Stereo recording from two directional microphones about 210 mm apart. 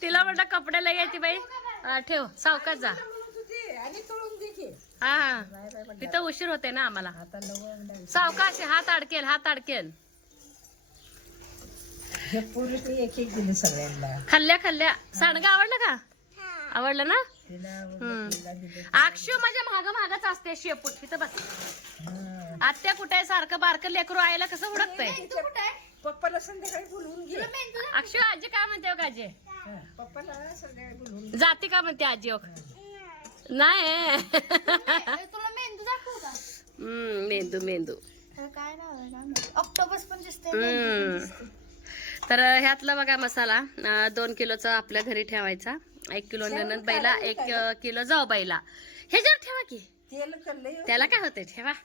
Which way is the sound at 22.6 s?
10° right (ahead or behind).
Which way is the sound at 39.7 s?
15° right (ahead or behind).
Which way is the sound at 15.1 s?
20° right (ahead or behind).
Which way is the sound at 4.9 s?
5° right (ahead or behind).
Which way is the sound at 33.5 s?
25° right (ahead or behind).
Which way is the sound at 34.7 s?
25° right (ahead or behind).